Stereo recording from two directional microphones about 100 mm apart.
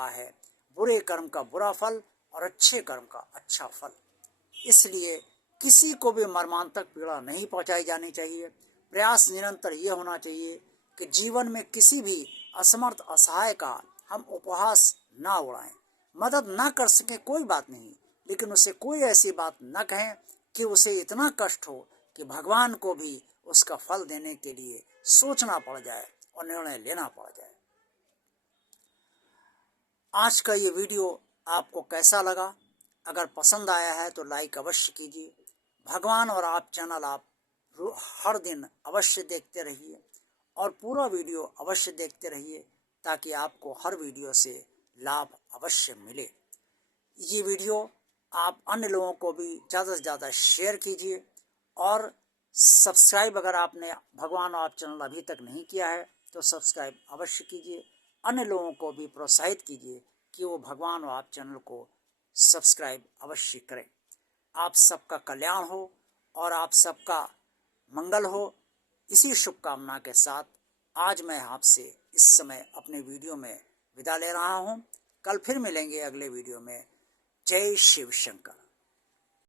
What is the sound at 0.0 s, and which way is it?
A woman's voice, 35° left (ahead or behind).